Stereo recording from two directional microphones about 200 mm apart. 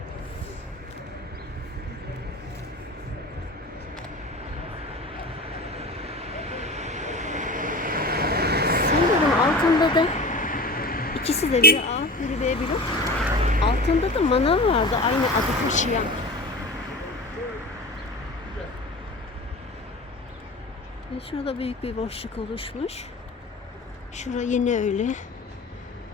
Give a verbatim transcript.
Sanırım altında da ikisi de biri A, biri B blok. Altında da manav vardı aynı adı taşıyan. Ve şurada büyük bir boşluk oluşmuş. Şura yine öyle.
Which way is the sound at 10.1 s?
35° left (ahead or behind).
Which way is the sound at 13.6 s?
30° left (ahead or behind).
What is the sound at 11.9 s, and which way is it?
Vehicle, 35° left (ahead or behind).